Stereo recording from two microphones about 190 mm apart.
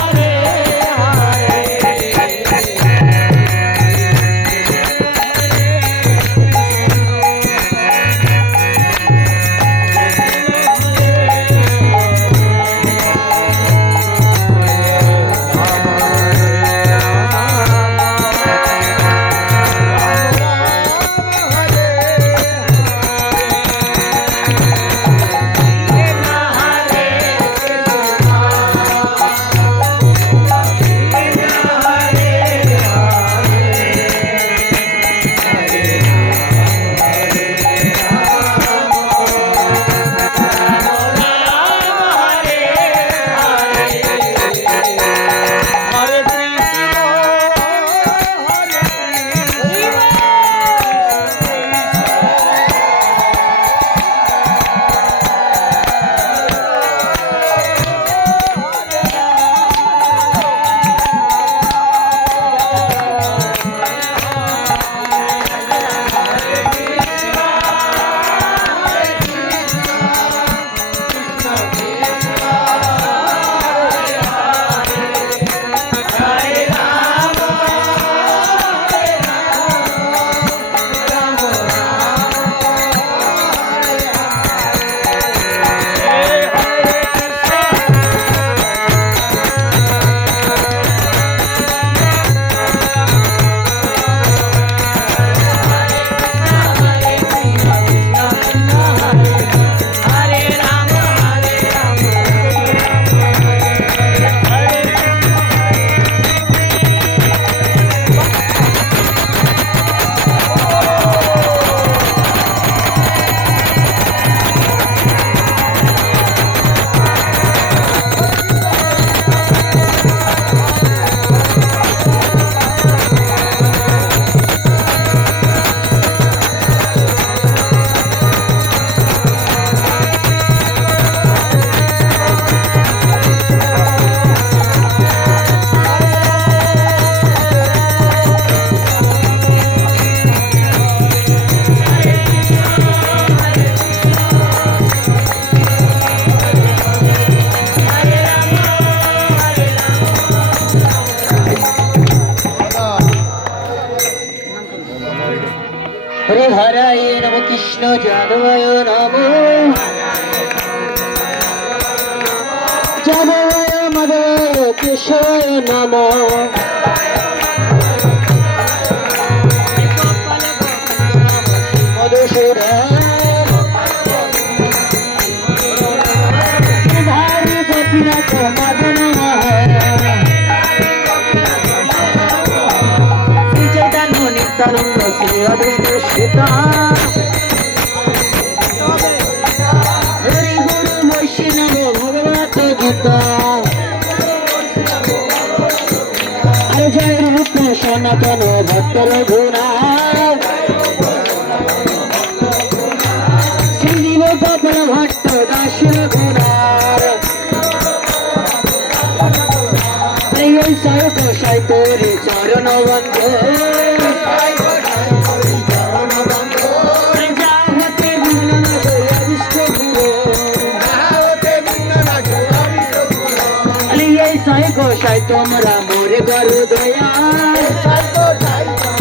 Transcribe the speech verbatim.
हरे हराय नमो कृष्ण जादवाय नमो जादवाय मदवाय केशवाय नमो मधुसूदन धारी गोपीनाथ मदन नित्यानंद श्री अद्वैत सीता हरि गुरु वैष्णव भगवत गीता जय रूप सनातन भक्त रघुनाथ श्रीजीव गोपाल भट्ट दास रघुनाथ सायक साहित्य चरण बंधु साई को साई तोमरा मोरे करो दया।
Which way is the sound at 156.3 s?
55° left (ahead or behind).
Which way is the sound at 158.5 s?
45° left (ahead or behind).